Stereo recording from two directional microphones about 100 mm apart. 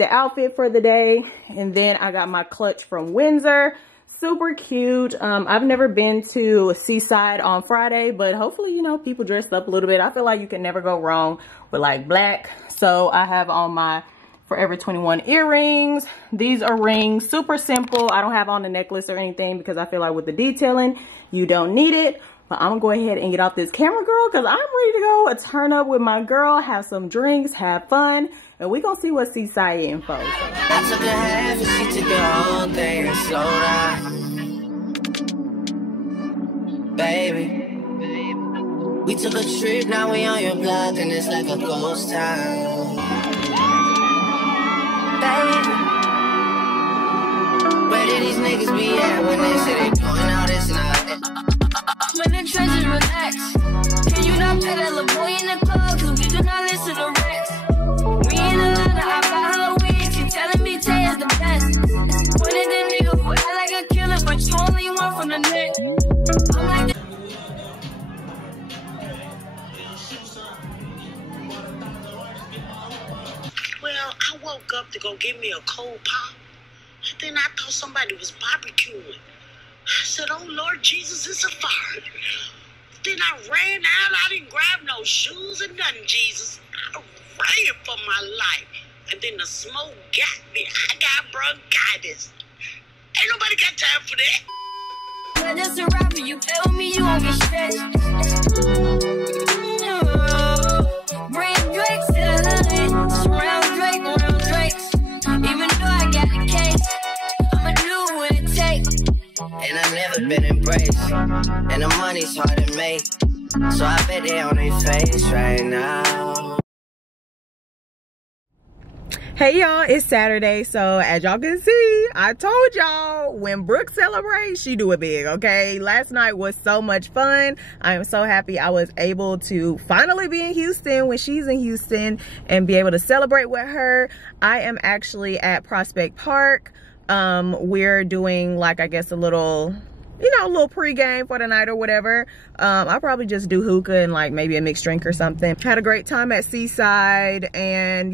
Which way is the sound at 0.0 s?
25° left (ahead or behind).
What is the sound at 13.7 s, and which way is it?
Speech, 25° left (ahead or behind).